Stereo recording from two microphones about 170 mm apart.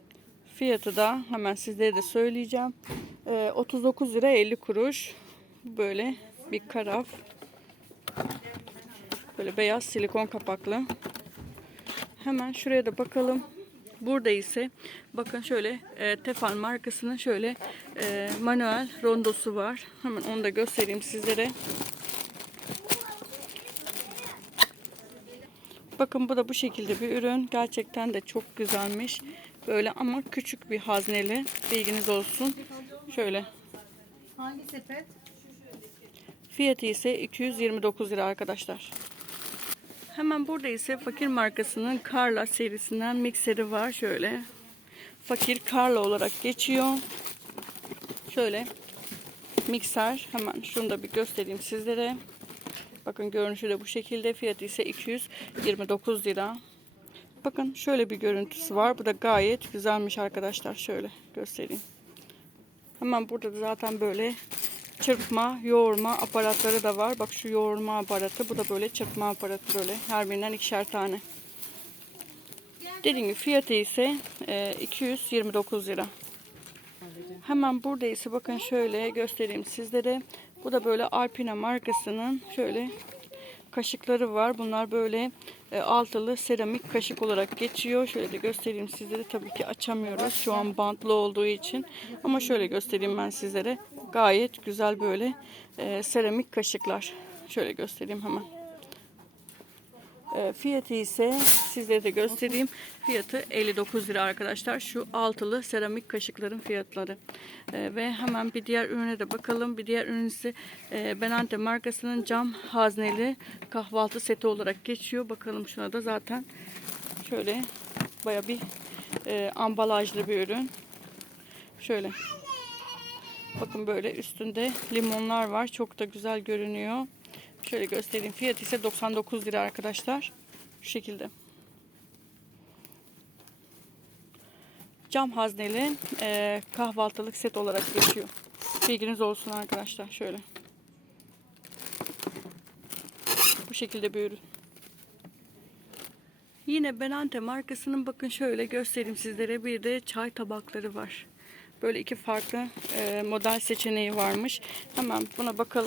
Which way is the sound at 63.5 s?
10° left (ahead or behind).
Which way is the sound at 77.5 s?
Centre (ahead or behind).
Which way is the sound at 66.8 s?
5° left (ahead or behind).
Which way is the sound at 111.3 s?
Centre (ahead or behind).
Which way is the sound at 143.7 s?
5° left (ahead or behind).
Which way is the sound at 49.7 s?
Centre (ahead or behind).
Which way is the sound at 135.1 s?
Centre (ahead or behind).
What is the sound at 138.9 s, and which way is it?
Speech, 10° left (ahead or behind).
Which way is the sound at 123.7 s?
Centre (ahead or behind).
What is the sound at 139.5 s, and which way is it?
Speech, centre (ahead or behind).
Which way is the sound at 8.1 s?
30° left (ahead or behind).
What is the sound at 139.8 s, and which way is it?
Speech, 10° left (ahead or behind).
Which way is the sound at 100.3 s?
15° right (ahead or behind).